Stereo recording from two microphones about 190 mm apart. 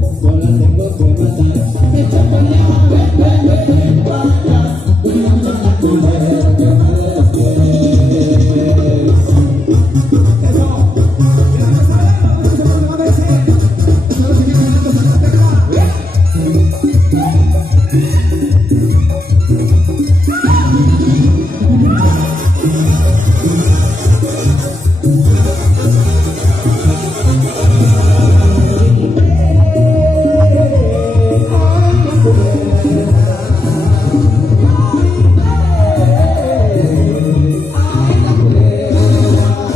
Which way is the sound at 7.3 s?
35° right (ahead or behind).